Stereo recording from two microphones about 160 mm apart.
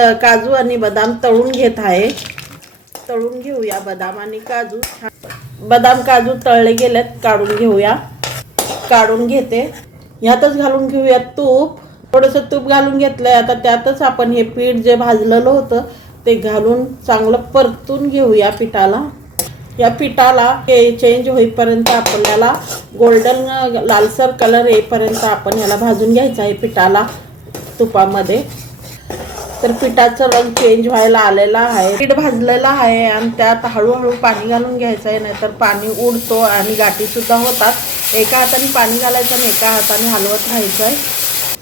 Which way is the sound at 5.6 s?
10° right (ahead or behind).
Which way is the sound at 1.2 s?
20° right (ahead or behind).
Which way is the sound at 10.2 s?
25° right (ahead or behind).